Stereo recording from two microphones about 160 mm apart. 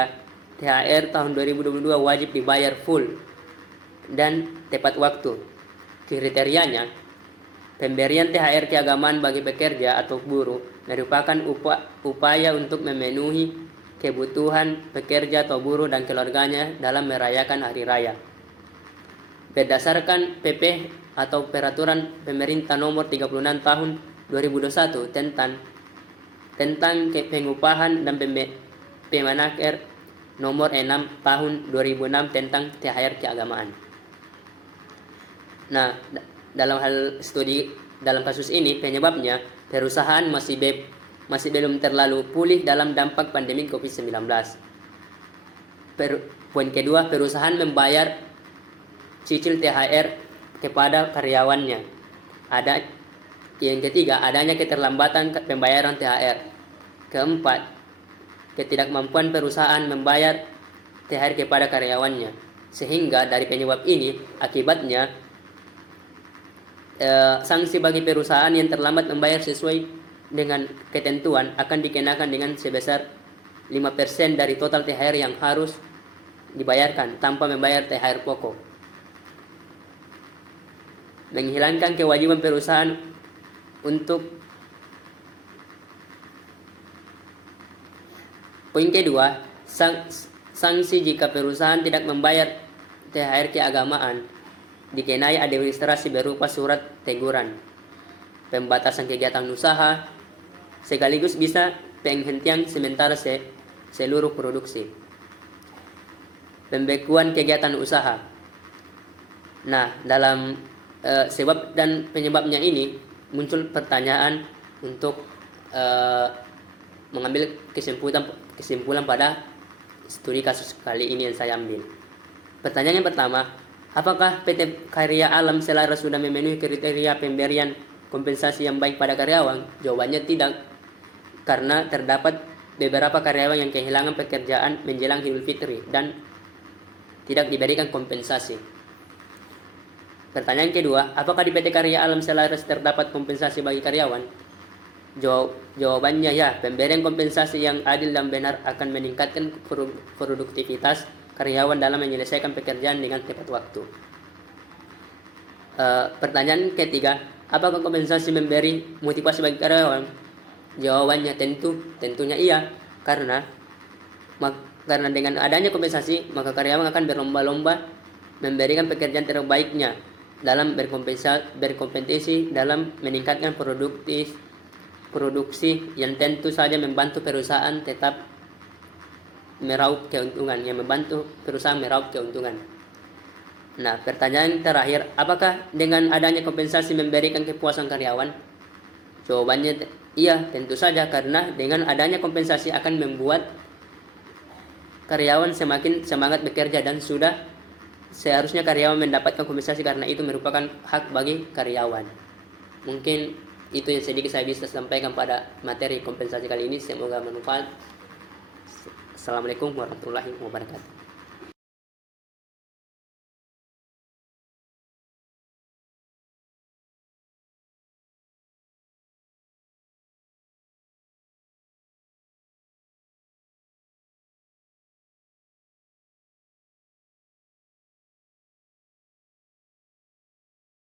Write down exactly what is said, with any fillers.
T H R tahun dua ribu dua puluh dua wajib dibayar full dan tepat waktu. Kriterianya, pemberian T H R keagamaan bagi pekerja atau buruh merupakan upa, upaya untuk memenuhi kebutuhan pekerja atau buruh dan keluarganya dalam merayakan hari raya. Berdasarkan P P atau Peraturan Pemerintah Nomor tiga puluh enam Tahun dua ribu dua puluh satu tentang tentang pengupahan dan Permenaker Nomor enam Tahun dua ribu enam tentang T H R keagamaan. Nah, dalam hal studi dalam kasus ini penyebabnya perusahaan masih be, masih belum terlalu pulih dalam dampak pandemi covid sembilan belas. Per, poin kedua, perusahaan membayar cicil T H R kepada karyawannya. Ada yang ketiga, adanya keterlambatan pembayaran T H R. Keempat, ketidakmampuan perusahaan membayar T H R kepada karyawannya, sehingga dari penyebab ini akibatnya eh, sanksi bagi perusahaan yang terlambat membayar sesuai dengan ketentuan akan dikenakan dengan sebesar lima persen dari total T H R yang harus dibayarkan tanpa membayar T H R pokok. Menghilangkan kewajiban perusahaan untuk Poin kedua, sang, sanksi jika perusahaan tidak membayar T H R keagamaan dikenai administrasi berupa surat teguran, pembatasan kegiatan usaha, sekaligus bisa penghentian sementara se, seluruh produksi. Pembekuan kegiatan usaha. Nah, dalam e, sebab dan penyebabnya ini muncul pertanyaan untuk e, mengambil kesimpulan kesimpulan pada studi kasus kali ini yang saya ambil. Pertanyaan yang pertama, apakah P T Karya Alam Selara sudah memenuhi kriteria pemberian kompensasi yang baik pada karyawan? Jawabannya tidak, karena terdapat beberapa karyawan yang kehilangan pekerjaan menjelang Idul Fitri dan tidak diberikan kompensasi. Pertanyaan kedua, apakah di P T Karya Alam Selaras terdapat kompensasi bagi karyawan? Jawabannya ya, pemberian kompensasi yang adil dan benar akan meningkatkan produktivitas karyawan dalam menyelesaikan pekerjaan dengan tepat waktu. Uh, pertanyaan ketiga, apakah kompensasi memberi motivasi bagi karyawan? Jawabannya tentu, tentunya iya, karena mak, karena dengan adanya kompensasi maka karyawan akan berlomba-lomba memberikan pekerjaan terbaiknya dalam berkompensasi, berkompetisi dalam meningkatkan produktif produksi yang tentu saja membantu perusahaan tetap meraup keuntungan, yang membantu perusahaan meraup keuntungan. Nah, pertanyaan terakhir, apakah dengan adanya kompensasi memberikan kepuasan karyawan? Jawabannya iya, tentu saja, karena dengan adanya kompensasi akan membuat karyawan semakin semangat bekerja dan sudah seharusnya karyawan mendapatkan kompensasi karena itu merupakan hak bagi karyawan. Mungkin itu yang sedikit saya bisa sampaikan pada materi kompensasi kali ini. Semoga bermanfaat. Assalamualaikum warahmatullahi wabarakatuh.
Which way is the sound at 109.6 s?
20° left (ahead or behind).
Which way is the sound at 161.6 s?
25° left (ahead or behind).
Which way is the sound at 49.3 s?
20° left (ahead or behind).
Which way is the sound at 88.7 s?
20° left (ahead or behind).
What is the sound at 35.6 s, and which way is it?
Speech, 20° left (ahead or behind).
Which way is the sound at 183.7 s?
20° left (ahead or behind).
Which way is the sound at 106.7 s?
20° left (ahead or behind).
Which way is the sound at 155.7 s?
20° left (ahead or behind).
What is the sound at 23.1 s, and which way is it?
Speech, 20° left (ahead or behind).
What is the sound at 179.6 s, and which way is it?
Speech, 20° left (ahead or behind).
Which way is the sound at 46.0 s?
20° left (ahead or behind).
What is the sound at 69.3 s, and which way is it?
Speech, 25° left (ahead or behind).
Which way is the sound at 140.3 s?
20° left (ahead or behind).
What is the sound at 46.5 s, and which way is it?
Speech, 20° left (ahead or behind).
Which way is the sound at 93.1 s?
20° left (ahead or behind).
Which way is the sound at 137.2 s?
20° left (ahead or behind).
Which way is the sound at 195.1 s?
20° left (ahead or behind).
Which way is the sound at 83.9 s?
20° left (ahead or behind).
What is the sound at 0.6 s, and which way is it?
A man's voice, 20° left (ahead or behind).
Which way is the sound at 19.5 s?
20° left (ahead or behind).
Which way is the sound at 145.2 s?
20° left (ahead or behind).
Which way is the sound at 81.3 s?
20° left (ahead or behind).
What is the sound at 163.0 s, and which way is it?
Speech, 20° left (ahead or behind).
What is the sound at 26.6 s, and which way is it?
Speech, 20° left (ahead or behind).